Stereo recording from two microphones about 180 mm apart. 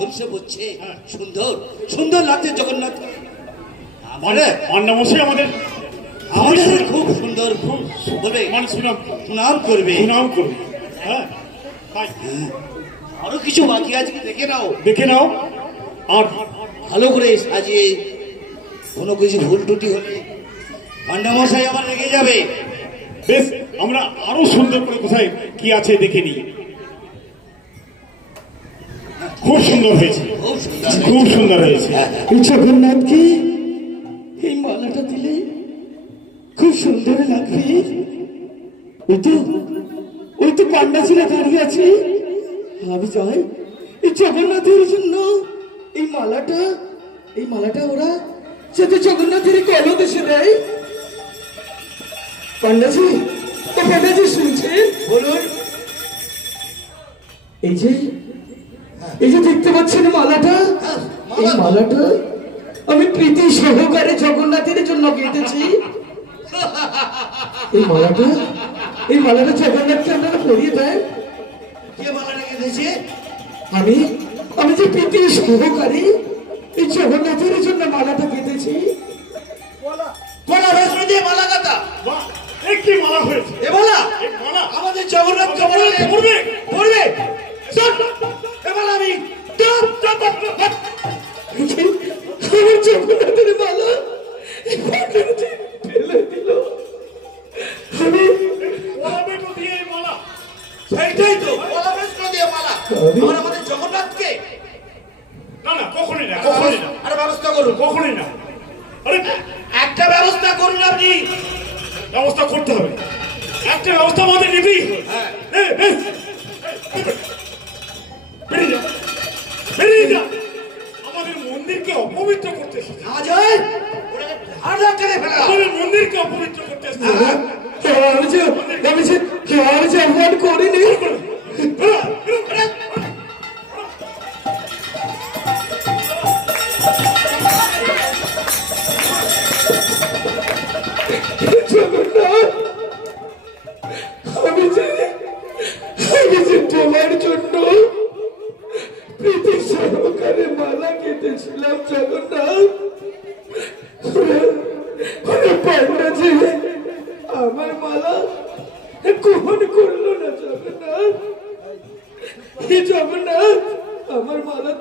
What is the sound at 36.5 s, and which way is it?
A man's voice, 45° left (ahead or behind).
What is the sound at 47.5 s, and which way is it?
A woman's voice, 55° left (ahead or behind).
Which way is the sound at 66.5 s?
55° left (ahead or behind).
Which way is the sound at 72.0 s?
55° left (ahead or behind).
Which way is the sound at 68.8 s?
55° left (ahead or behind).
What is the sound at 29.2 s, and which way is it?
A man's voice, 45° left (ahead or behind).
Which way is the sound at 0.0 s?
45° left (ahead or behind).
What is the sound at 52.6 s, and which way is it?
A woman's voice, 60° left (ahead or behind).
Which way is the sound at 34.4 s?
45° left (ahead or behind).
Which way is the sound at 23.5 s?
45° left (ahead or behind).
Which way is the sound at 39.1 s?
45° left (ahead or behind).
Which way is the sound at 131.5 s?
55° left (ahead or behind).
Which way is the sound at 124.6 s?
55° left (ahead or behind).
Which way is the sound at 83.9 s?
55° left (ahead or behind).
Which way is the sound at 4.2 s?
45° left (ahead or behind).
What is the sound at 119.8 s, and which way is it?
Music, 55° left (ahead or behind).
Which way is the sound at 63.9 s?
55° left (ahead or behind).